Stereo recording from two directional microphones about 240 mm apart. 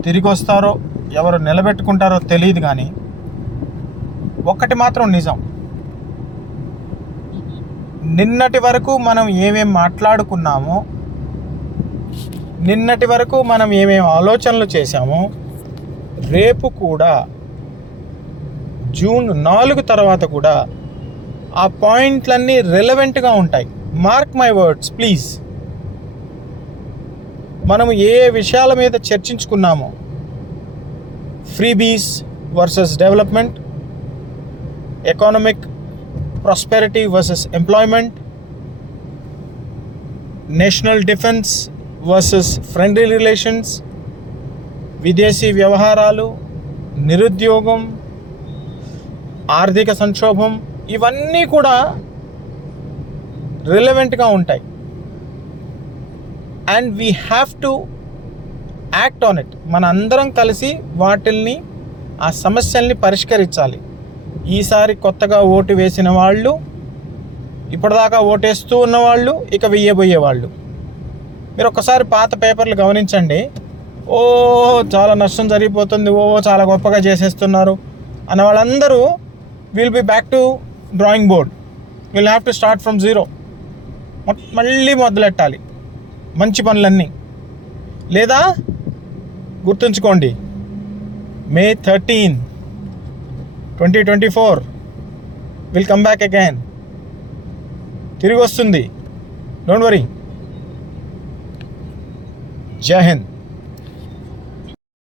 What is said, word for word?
తిరిగి వస్తారో ఎవరు నిలబెట్టుకుంటారో తెలియదు. కానీ ఒక్కటి మాత్రం నిజం, నిన్నటి వరకు మనం ఏమేం మాట్లాడుకున్నామో, నిన్నటి వరకు మనం ఏమేం ఆలోచనలు చేశామో, రేపు కూడా జూన్ నాలుగు తర్వాత కూడా ఆ పాయింట్లన్నీ రెలవెంట్గా ఉంటాయి. Mark my words please. మనము ఏ విషయాల మీద చర్చించుకున్నామో, freebies versus development, economic prosperity versus employment, national defence versus friendly relations, విదేశీ వ్యవహారాలు, నిరుద్యోగం, ఆర్థిక సంక్షోభం, ఇవన్నీ కూడా రిలవెంట్గా ఉంటాయి. And we have to act on it. మన అందరం కలిసి వాటిల్ని, ఆ సమస్యల్ని పరిష్కరించాలి. ఈసారి కొత్తగా ఓటు వేసిన వాళ్ళు, ఇప్పటిదాకా ఓటేస్తూ ఉన్నవాళ్ళు, ఇక వెయ్యబోయే వాళ్ళు, మీరు ఒక్కసారి పాత పేపర్లు గమనించండి. ఓ చాలా నష్టం జరిగిపోతుంది, ఓ చాలా గొప్పగా చేసేస్తున్నారు అన్న వాళ్ళందరూ will be back to drawing board. Will have to start from zero. మళ్ళీ మొదలెట్టాలి మంచి పనులన్నీ. లేదా గుర్తుంచుకోండి, మే thirteen twenty twenty four will come back again. తిరిగి వస్తుంది, డోంట్ వరీ. జై హింద్.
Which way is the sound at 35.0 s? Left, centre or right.
Right.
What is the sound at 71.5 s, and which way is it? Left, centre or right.
Speech, right.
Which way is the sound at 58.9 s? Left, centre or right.
Right.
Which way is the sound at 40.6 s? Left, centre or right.
Right.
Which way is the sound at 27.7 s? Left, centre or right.
Right.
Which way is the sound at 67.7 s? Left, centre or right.
Right.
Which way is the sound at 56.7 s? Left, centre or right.
Right.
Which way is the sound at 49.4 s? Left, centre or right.
Right.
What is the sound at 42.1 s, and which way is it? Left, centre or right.
Speech, right.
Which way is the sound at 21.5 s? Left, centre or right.
Right.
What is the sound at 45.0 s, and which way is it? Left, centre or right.
Speech, right.